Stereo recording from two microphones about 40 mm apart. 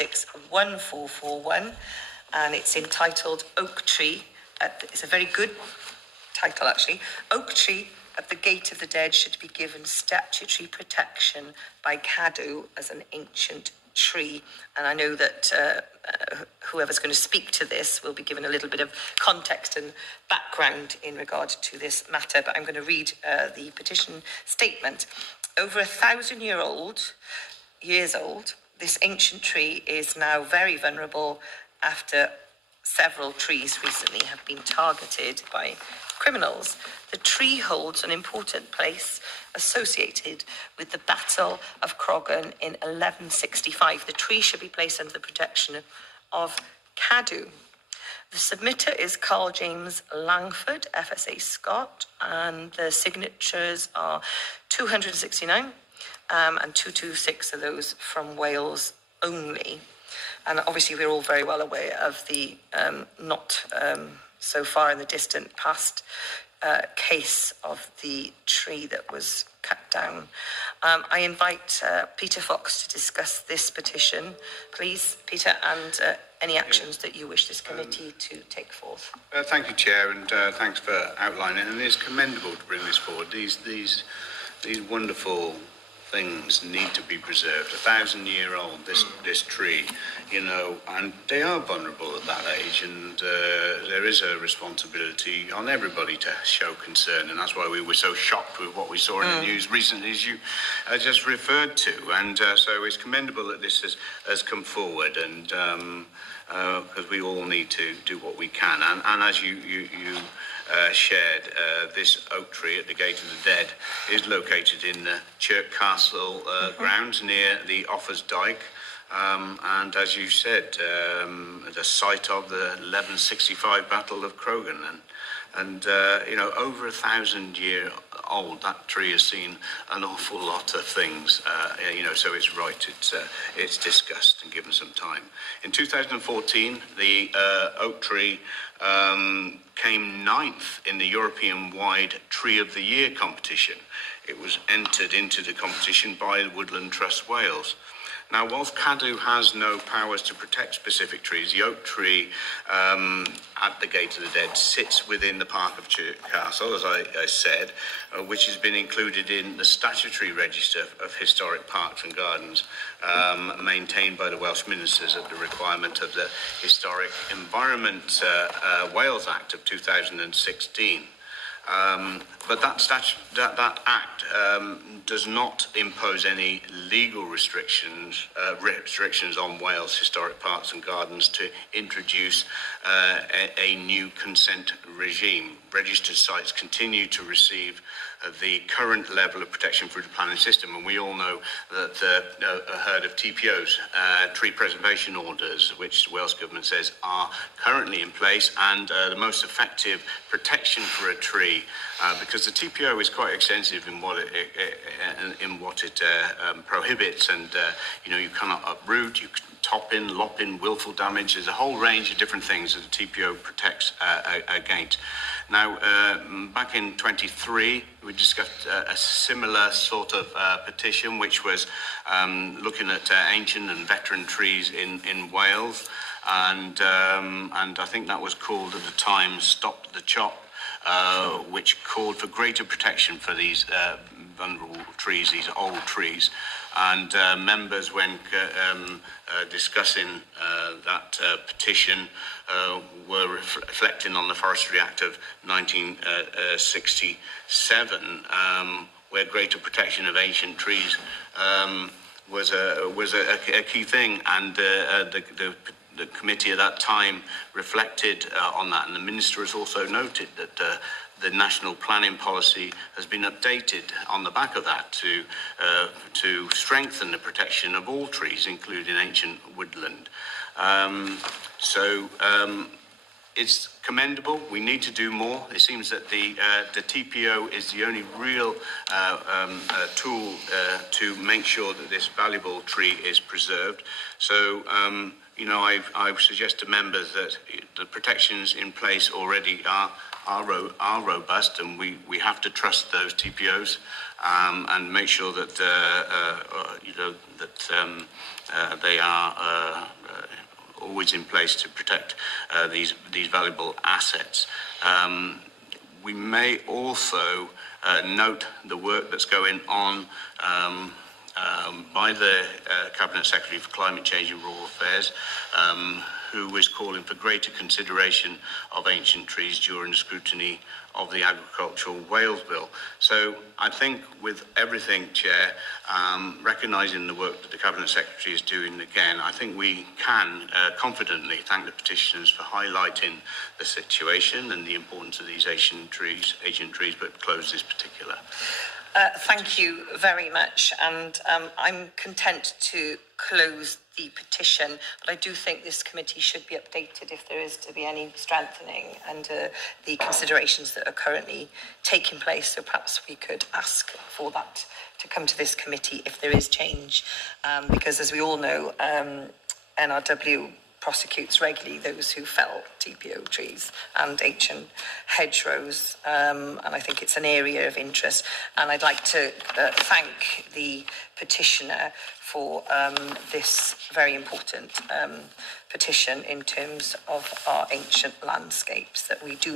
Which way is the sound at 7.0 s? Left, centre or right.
Right.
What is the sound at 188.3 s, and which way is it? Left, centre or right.
Speech, right.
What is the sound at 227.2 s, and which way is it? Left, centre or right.
Speech, right.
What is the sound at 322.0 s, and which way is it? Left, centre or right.
Speech, right.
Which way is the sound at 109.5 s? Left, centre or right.
Right.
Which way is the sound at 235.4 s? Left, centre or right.
Centre.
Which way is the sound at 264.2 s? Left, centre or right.
Centre.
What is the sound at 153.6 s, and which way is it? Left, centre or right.
Speech, centre.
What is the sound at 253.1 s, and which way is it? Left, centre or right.
A man's voice, centre.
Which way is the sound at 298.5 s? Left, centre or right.
Centre.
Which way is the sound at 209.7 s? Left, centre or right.
Right.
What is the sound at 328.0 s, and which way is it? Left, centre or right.
Speech, right.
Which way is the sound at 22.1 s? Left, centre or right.
Centre.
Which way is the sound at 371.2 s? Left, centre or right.
Right.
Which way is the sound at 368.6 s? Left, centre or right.
Right.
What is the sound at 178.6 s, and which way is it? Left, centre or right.
Speech, centre.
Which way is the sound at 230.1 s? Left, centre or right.
Right.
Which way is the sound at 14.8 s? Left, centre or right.
Centre.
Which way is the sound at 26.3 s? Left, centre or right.
Centre.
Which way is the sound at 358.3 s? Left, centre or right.
Right.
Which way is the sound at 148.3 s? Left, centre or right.
Centre.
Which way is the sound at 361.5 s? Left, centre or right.
Right.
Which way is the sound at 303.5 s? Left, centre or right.
Centre.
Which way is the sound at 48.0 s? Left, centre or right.
Centre.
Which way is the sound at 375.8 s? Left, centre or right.
Right.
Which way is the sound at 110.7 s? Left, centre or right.
Right.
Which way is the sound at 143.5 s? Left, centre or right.
Right.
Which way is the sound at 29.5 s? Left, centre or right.
Centre.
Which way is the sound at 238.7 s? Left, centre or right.
Right.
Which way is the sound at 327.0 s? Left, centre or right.
Right.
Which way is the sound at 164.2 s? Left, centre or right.
Centre.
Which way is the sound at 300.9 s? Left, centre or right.
Right.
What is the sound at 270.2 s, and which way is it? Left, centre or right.
Speech, centre.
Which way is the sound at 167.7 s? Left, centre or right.
Right.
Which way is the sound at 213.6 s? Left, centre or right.
Centre.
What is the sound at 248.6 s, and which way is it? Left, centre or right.
Speech, right.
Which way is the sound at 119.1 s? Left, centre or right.
Right.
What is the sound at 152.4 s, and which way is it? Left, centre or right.
Speech, right.